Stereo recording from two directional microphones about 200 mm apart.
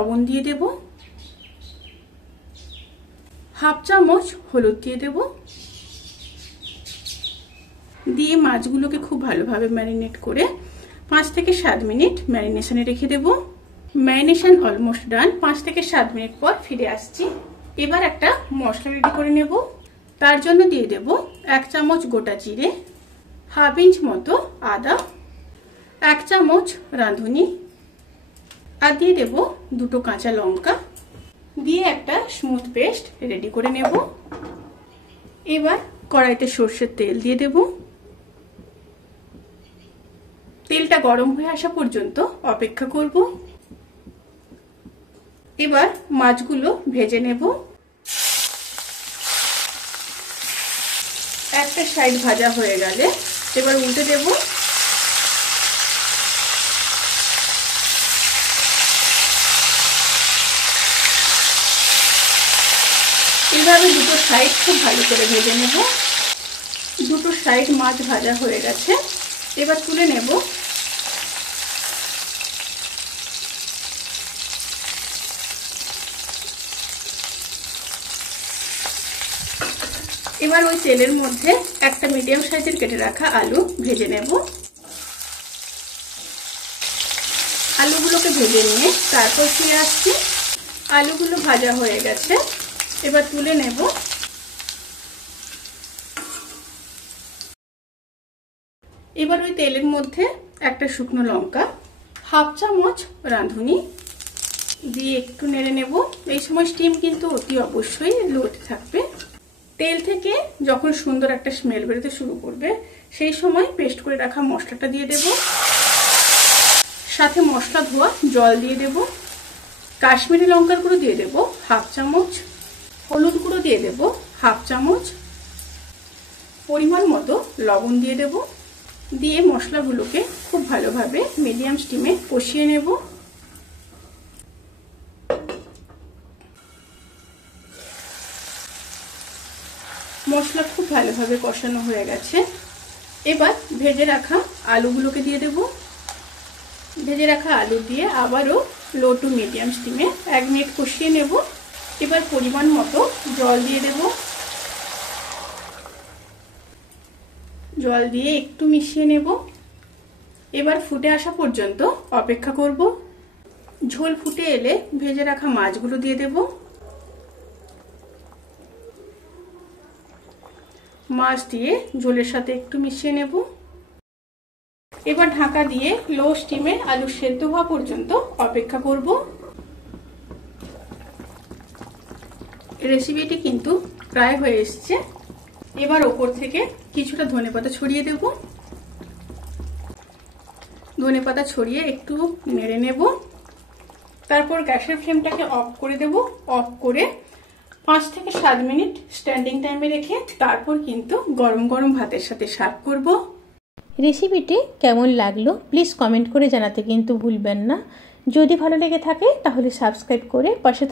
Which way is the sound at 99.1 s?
35° left (ahead or behind).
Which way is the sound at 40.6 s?
50° left (ahead or behind).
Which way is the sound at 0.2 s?
55° left (ahead or behind).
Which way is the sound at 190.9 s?
50° left (ahead or behind).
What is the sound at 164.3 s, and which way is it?
Speech, 45° left (ahead or behind).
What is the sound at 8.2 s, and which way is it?
A woman's voice, 50° left (ahead or behind).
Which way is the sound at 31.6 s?
30° left (ahead or behind).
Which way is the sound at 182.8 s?
50° left (ahead or behind).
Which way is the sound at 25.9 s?
50° left (ahead or behind).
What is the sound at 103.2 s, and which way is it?
Speech, 50° left (ahead or behind).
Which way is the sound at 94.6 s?
5° right (ahead or behind).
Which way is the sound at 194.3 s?
40° left (ahead or behind).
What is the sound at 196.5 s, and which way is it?
Speech, 40° left (ahead or behind).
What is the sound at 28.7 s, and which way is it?
Speech, 55° left (ahead or behind).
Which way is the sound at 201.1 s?
40° left (ahead or behind).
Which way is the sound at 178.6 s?
35° left (ahead or behind).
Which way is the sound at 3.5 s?
55° left (ahead or behind).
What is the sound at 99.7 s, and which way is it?
A woman's voice, 50° left (ahead or behind).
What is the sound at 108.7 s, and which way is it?
Speech, 50° left (ahead or behind).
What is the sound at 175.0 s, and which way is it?
A woman's voice, 35° left (ahead or behind).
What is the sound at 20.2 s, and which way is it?
A woman's voice, 50° left (ahead or behind).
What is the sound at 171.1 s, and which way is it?
Speech, 55° left (ahead or behind).